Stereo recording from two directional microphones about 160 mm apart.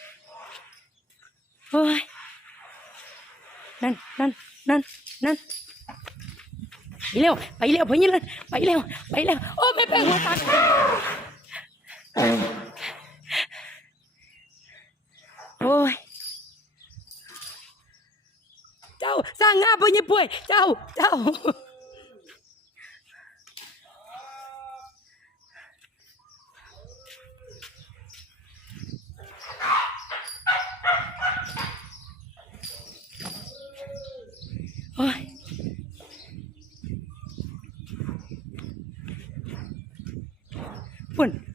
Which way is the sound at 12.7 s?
Centre (ahead or behind).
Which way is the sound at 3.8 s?
5° left (ahead or behind).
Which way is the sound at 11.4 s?
5° right (ahead or behind).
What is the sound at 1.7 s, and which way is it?
Speech, 10° left (ahead or behind).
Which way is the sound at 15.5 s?
15° left (ahead or behind).